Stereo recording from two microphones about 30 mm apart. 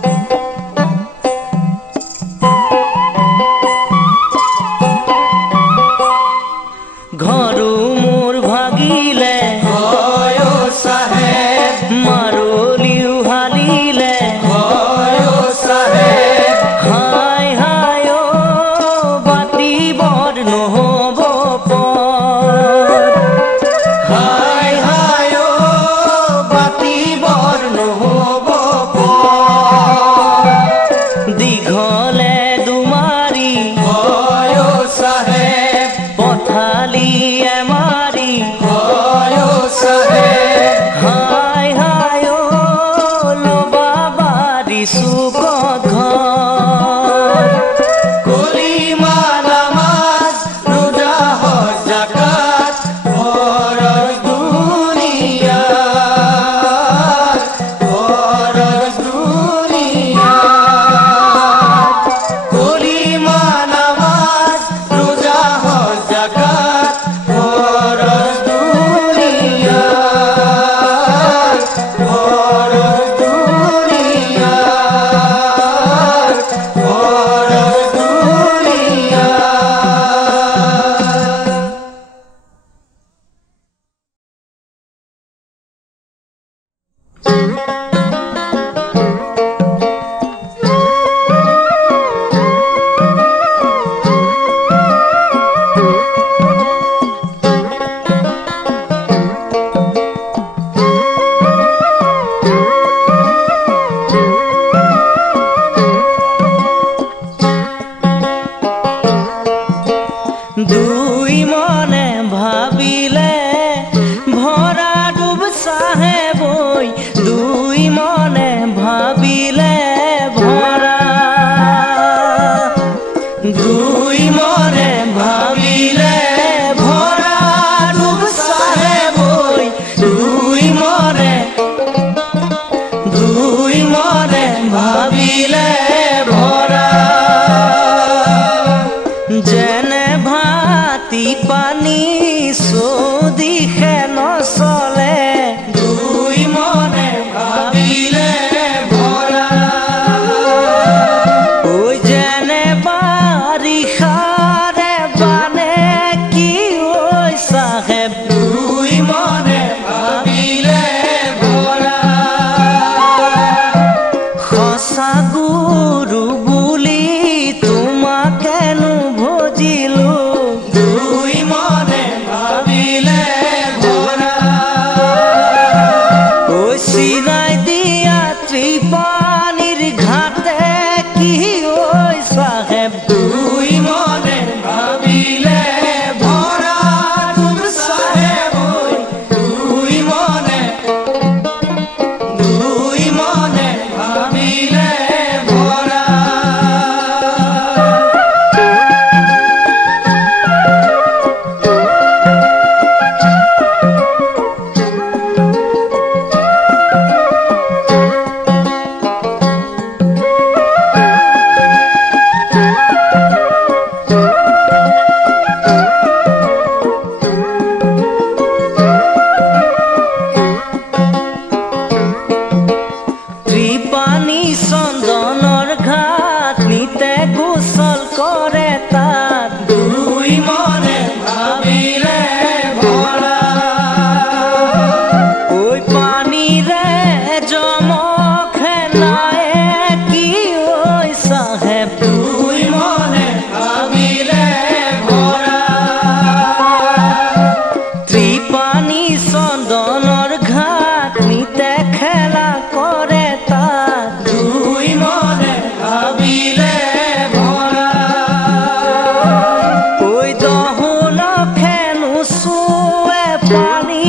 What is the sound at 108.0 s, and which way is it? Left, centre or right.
Music, left.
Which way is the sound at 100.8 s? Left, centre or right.
Left.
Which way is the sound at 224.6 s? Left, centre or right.
Left.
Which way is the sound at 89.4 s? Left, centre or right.
Left.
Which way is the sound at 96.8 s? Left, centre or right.
Left.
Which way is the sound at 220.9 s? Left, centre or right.
Left.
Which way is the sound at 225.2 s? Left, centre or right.
Left.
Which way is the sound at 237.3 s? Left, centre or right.
Left.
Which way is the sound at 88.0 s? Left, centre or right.
Left.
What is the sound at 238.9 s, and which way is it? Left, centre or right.
Music, left.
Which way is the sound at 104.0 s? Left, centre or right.
Left.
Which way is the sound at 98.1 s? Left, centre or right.
Left.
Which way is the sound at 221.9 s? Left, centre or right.
Left.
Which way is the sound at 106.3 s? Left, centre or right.
Left.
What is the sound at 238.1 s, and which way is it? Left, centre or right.
Music, left.